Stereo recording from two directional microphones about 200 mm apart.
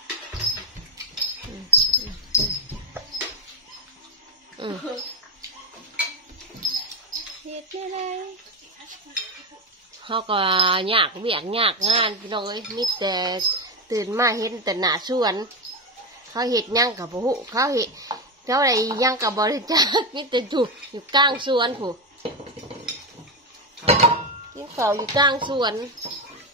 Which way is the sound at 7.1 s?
15° right (ahead or behind).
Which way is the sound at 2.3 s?
15° left (ahead or behind).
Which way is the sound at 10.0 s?
25° right (ahead or behind).